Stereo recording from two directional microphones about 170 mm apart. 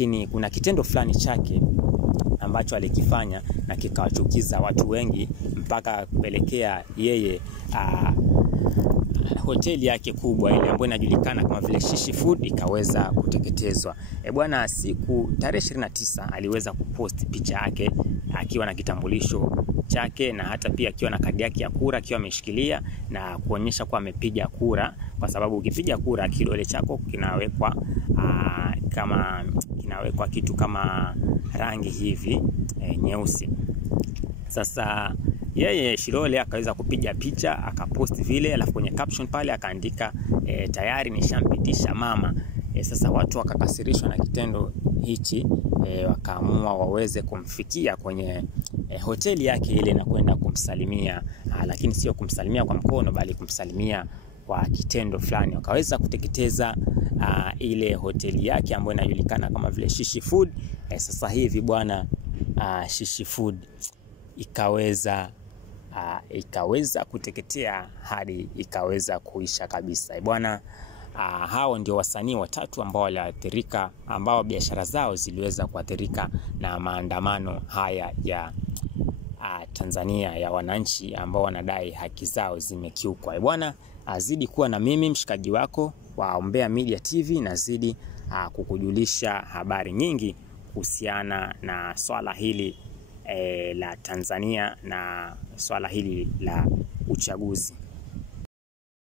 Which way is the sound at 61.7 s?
40° left (ahead or behind).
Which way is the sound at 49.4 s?
45° left (ahead or behind).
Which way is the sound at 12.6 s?
25° left (ahead or behind).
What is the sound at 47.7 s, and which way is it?
Speech, 15° left (ahead or behind).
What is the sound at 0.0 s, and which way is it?
Speech, 20° left (ahead or behind).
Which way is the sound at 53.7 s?
15° left (ahead or behind).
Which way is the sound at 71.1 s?
35° left (ahead or behind).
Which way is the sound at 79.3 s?
35° left (ahead or behind).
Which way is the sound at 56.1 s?
30° left (ahead or behind).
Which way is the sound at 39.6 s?
10° left (ahead or behind).